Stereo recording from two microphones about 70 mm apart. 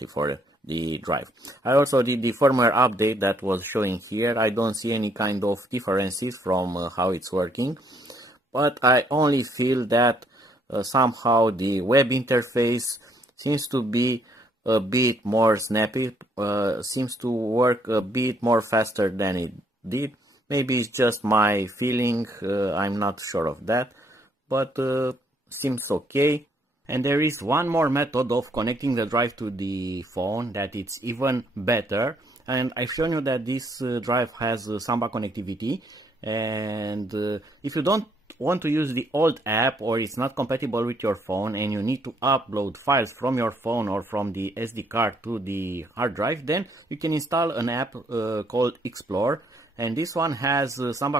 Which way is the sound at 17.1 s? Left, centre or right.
Right.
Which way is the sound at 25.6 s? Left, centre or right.
Right.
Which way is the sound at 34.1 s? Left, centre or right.
Right.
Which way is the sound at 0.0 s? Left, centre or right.
Right.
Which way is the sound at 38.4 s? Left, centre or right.
Right.